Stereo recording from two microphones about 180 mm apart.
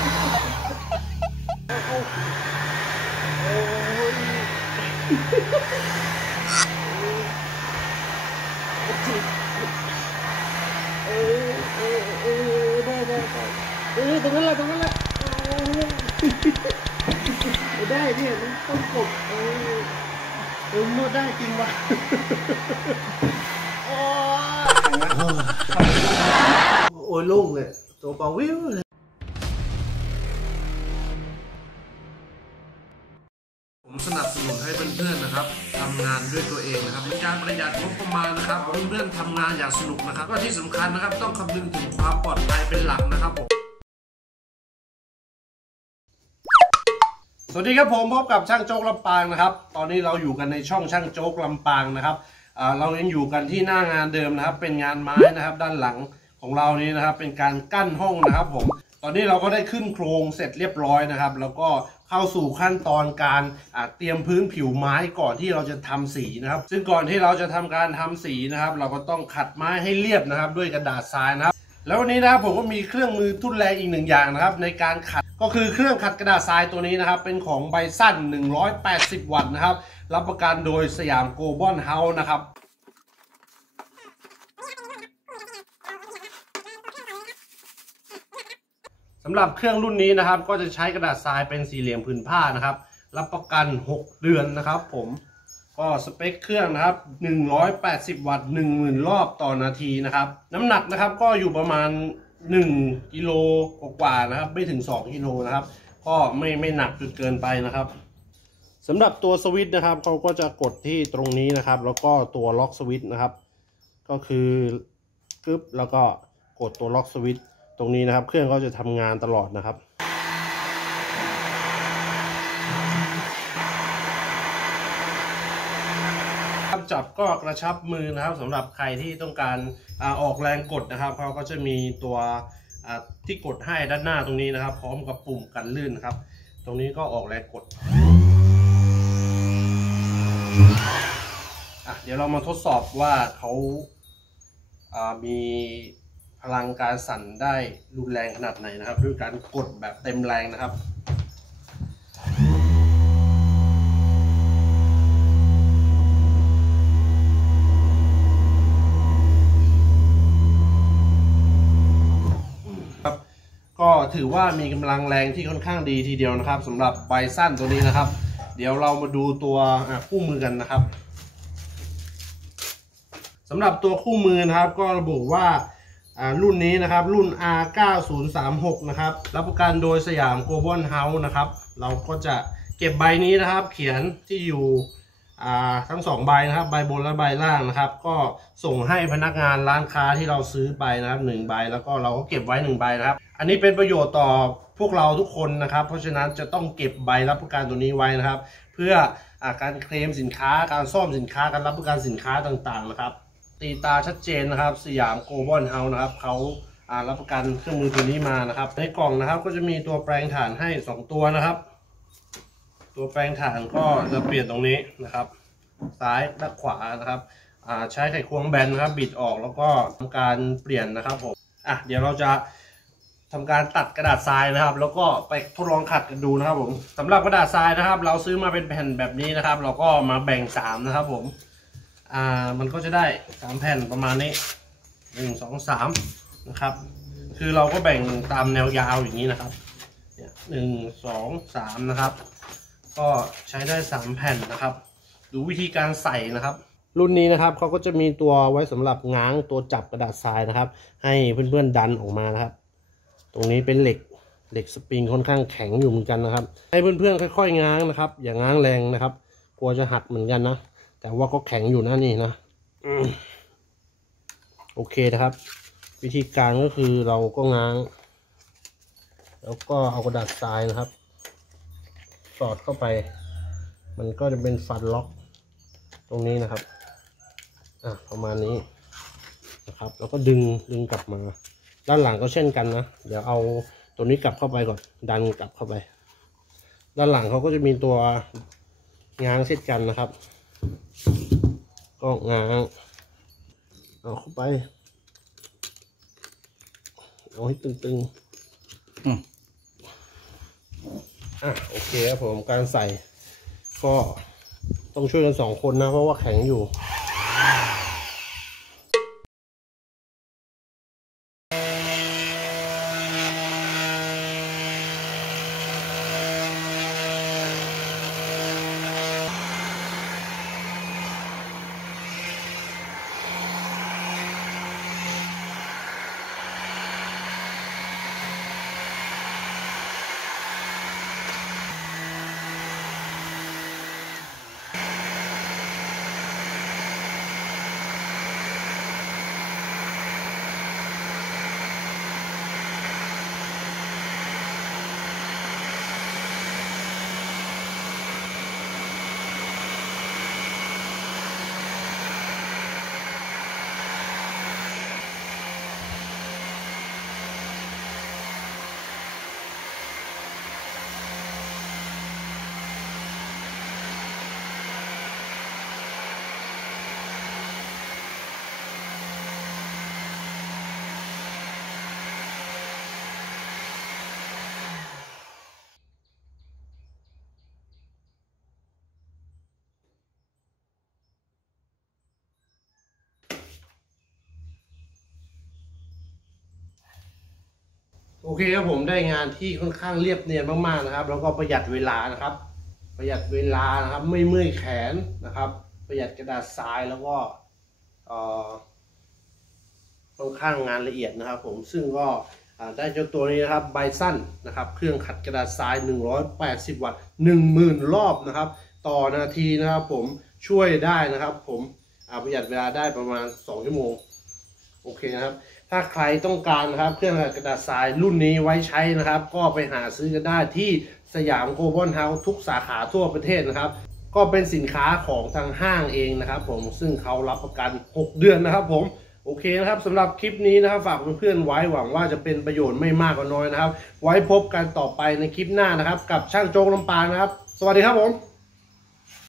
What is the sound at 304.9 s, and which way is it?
Speech, 40° left (ahead or behind).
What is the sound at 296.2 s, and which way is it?
Typing, 5° right (ahead or behind).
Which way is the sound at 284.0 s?
40° left (ahead or behind).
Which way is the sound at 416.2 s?
5° left (ahead or behind).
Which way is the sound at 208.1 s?
Centre (ahead or behind).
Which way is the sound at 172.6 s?
Centre (ahead or behind).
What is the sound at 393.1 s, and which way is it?
Speech, 5° left (ahead or behind).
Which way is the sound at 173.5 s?
Centre (ahead or behind).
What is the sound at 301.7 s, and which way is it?
Rub, 20° left (ahead or behind).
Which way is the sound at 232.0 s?
Centre (ahead or behind).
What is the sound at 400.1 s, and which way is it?
Speech, 5° left (ahead or behind).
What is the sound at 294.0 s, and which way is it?
Speech, 25° left (ahead or behind).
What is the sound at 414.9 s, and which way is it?
Speech, 15° left (ahead or behind).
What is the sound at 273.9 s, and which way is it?
Speech, 20° left (ahead or behind).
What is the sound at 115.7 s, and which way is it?
Speech, 50° left (ahead or behind).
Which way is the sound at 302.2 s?
45° left (ahead or behind).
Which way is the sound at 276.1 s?
20° left (ahead or behind).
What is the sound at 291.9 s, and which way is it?
Speech, 35° left (ahead or behind).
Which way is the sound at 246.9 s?
30° left (ahead or behind).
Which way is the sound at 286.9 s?
40° left (ahead or behind).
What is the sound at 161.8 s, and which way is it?
Music, centre (ahead or behind).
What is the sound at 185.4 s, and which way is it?
Speech, centre (ahead or behind).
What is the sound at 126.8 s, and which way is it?
Speech, 5° left (ahead or behind).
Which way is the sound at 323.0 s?
25° right (ahead or behind).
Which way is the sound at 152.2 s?
Centre (ahead or behind).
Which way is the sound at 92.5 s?
5° left (ahead or behind).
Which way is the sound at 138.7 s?
Centre (ahead or behind).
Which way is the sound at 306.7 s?
Centre (ahead or behind).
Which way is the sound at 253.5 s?
35° left (ahead or behind).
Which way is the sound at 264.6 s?
40° left (ahead or behind).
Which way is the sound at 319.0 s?
5° left (ahead or behind).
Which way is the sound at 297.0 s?
30° left (ahead or behind).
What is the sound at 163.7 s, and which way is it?
Speech, 5° left (ahead or behind).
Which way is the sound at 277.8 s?
20° left (ahead or behind).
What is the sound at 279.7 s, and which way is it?
Speech, 35° left (ahead or behind).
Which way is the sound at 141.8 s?
Centre (ahead or behind).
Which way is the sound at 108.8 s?
45° left (ahead or behind).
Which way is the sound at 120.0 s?
Centre (ahead or behind).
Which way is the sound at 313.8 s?
Centre (ahead or behind).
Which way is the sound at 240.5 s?
Centre (ahead or behind).